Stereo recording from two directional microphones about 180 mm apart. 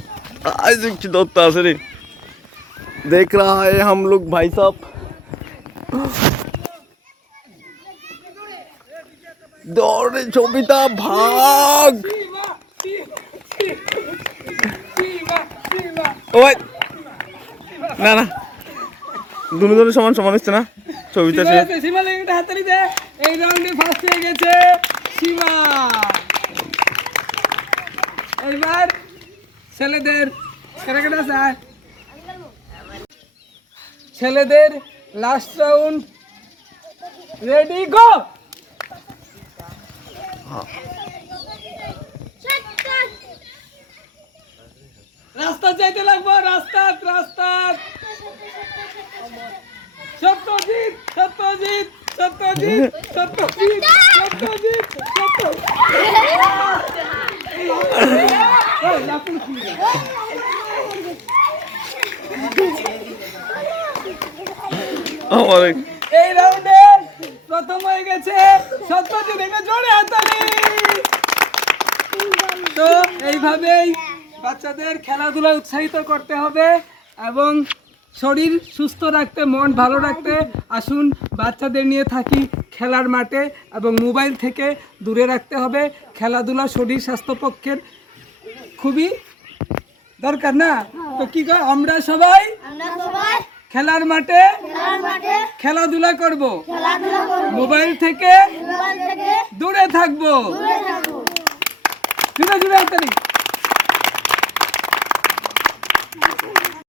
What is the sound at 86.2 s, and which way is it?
A man's voice, 20° right (ahead or behind).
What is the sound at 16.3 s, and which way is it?
Speech, 5° right (ahead or behind).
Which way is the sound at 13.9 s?
45° left (ahead or behind).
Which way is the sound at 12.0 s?
25° left (ahead or behind).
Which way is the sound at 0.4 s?
Centre (ahead or behind).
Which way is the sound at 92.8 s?
10° left (ahead or behind).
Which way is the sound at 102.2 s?
10° left (ahead or behind).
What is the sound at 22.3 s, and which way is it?
Speech, 70° right (ahead or behind).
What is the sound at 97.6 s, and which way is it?
A child's voice, 5° right (ahead or behind).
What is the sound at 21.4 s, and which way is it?
Speech, 10° right (ahead or behind).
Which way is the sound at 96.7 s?
5° left (ahead or behind).